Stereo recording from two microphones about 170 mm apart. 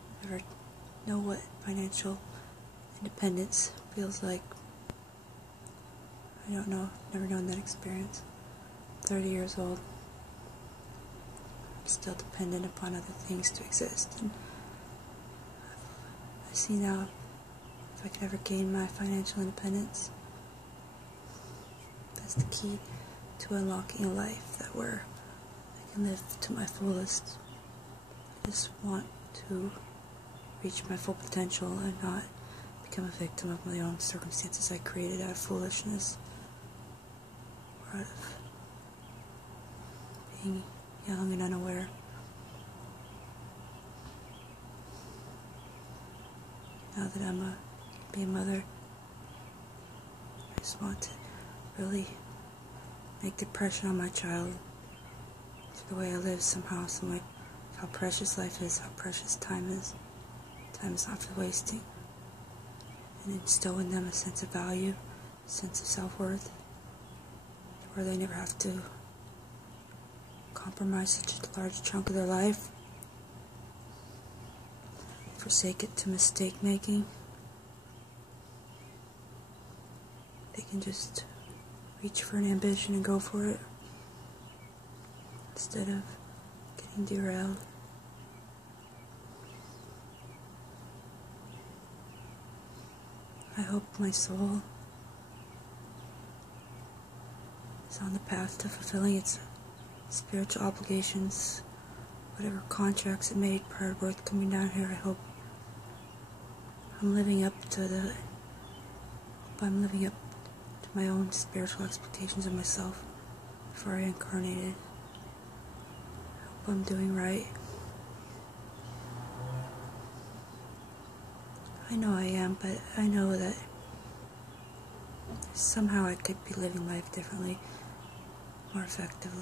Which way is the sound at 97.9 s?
20° left (ahead or behind).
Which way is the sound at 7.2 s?
20° left (ahead or behind).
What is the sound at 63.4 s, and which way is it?
Speech, 20° left (ahead or behind).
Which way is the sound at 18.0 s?
20° left (ahead or behind).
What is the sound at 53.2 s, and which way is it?
Speech, 20° left (ahead or behind).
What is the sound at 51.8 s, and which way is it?
Speech, 20° left (ahead or behind).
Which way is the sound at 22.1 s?
20° left (ahead or behind).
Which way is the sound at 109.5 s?
20° left (ahead or behind).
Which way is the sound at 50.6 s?
20° left (ahead or behind).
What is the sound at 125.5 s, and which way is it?
Speech, 20° left (ahead or behind).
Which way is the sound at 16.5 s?
20° left (ahead or behind).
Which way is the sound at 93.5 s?
20° left (ahead or behind).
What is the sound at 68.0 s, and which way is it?
Speech, 20° left (ahead or behind).